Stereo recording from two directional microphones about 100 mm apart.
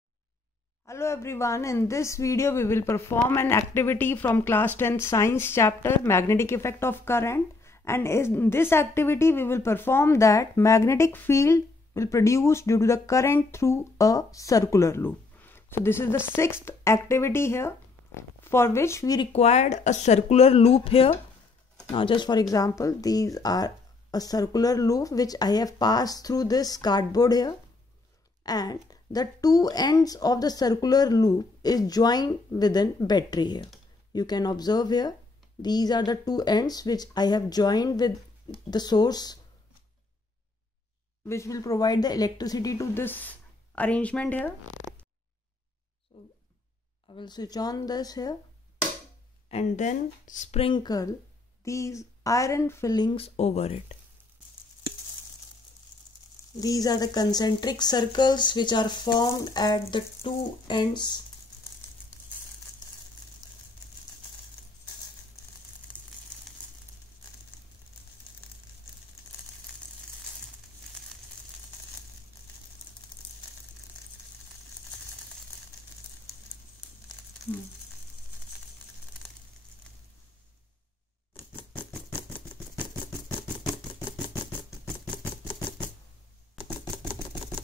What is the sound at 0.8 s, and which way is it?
A woman's voice, 25° left (ahead or behind).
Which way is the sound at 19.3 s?
90° left.